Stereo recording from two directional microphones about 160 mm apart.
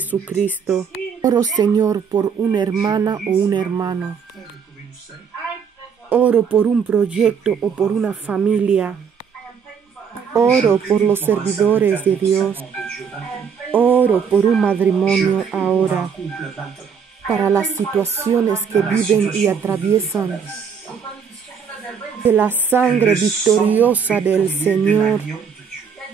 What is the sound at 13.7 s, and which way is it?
Music, 10° right (ahead or behind).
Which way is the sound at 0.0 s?
10° right (ahead or behind).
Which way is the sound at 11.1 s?
15° right (ahead or behind).